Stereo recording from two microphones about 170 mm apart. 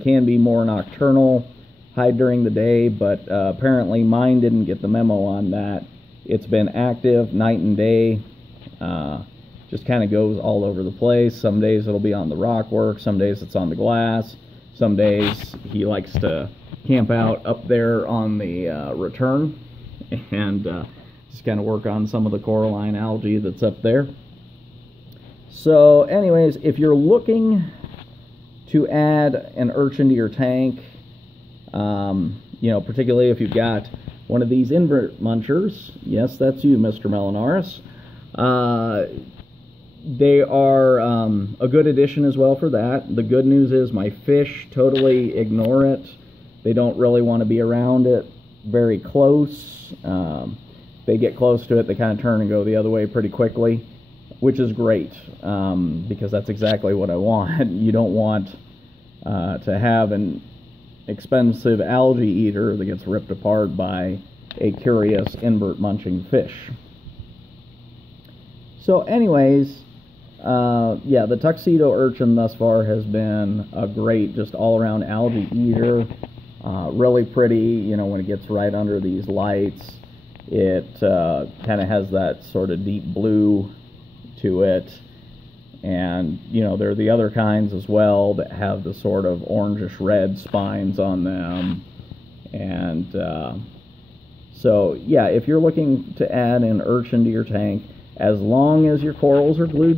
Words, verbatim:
can be more nocturnal, hide during the day, but uh, apparently mine didn't get the memo on that. It's been active night and day, uh, just kind of goes all over the place. Some days it'll be on the rock work, some days it's on the glass, some days he likes to camp out up there on the uh, return and uh, just kind of work on some of the coralline algae that's up there. So anyways, if you're looking to add an urchin to your tank, um, you know, particularly if you've got one of these invert munchers, yes, that's you, Mister Mellanaris, uh, they are um, a good addition as well for that. The good news is my fish totally ignore it. They don't really want to be around it very close. Um, they get close to it, they kind of turn and go the other way pretty quickly, which is great, um, because that's exactly what I want. You don't want uh, to have an expensive algae eater that gets ripped apart by a curious invert munching fish. So anyways, uh, yeah, the tuxedo urchin thus far has been a great just all-around algae eater. Uh, really pretty, you know, when it gets right under these lights. It uh, kind of has that sort of deep blue to it, and you know, there are the other kinds as well that have the sort of orangish red spines on them. And uh, so yeah, if you're looking to add an urchin to your tank, as long as your corals are glued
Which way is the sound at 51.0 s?
10° right (ahead or behind).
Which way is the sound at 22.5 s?
15° right (ahead or behind).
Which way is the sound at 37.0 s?
40° right (ahead or behind).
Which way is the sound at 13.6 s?
Centre (ahead or behind).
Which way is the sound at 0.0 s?
Centre (ahead or behind).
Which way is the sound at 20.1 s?
Centre (ahead or behind).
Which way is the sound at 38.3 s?
Centre (ahead or behind).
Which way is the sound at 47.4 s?
10° right (ahead or behind).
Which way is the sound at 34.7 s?
20° right (ahead or behind).